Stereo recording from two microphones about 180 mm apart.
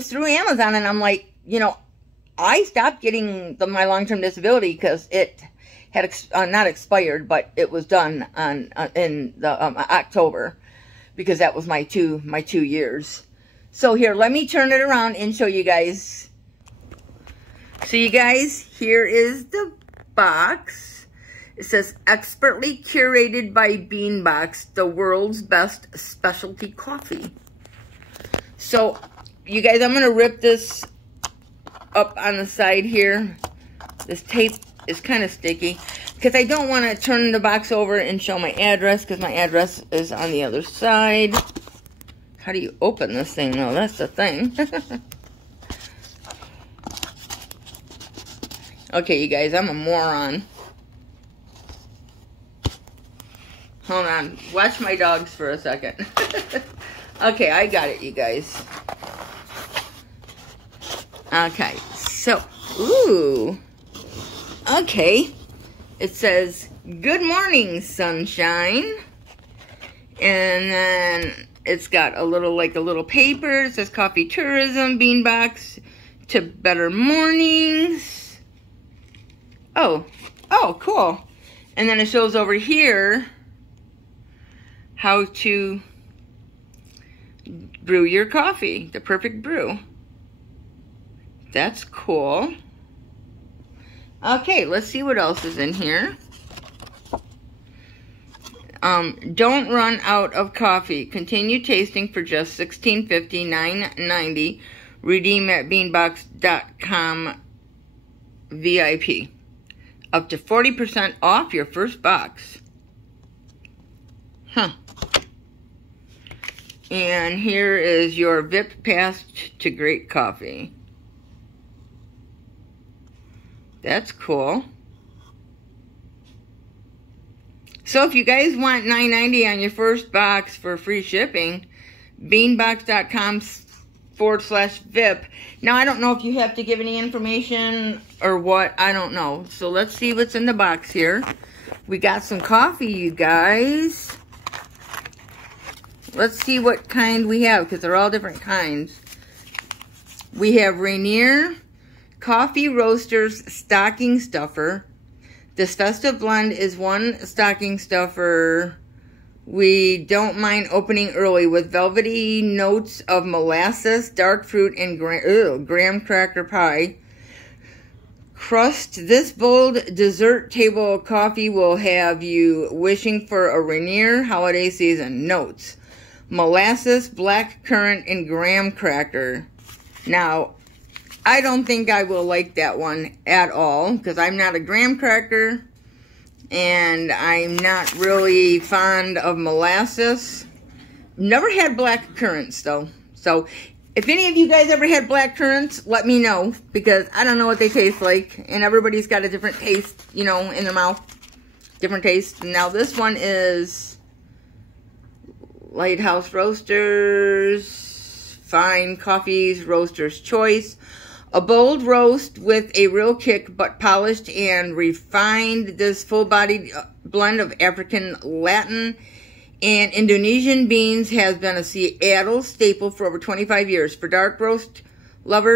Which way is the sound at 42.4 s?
15° left (ahead or behind).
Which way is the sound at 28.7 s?
10° left (ahead or behind).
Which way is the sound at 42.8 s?
5° left (ahead or behind).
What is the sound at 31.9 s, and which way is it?
Speech, 10° left (ahead or behind).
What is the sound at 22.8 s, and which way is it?
Speech, 15° left (ahead or behind).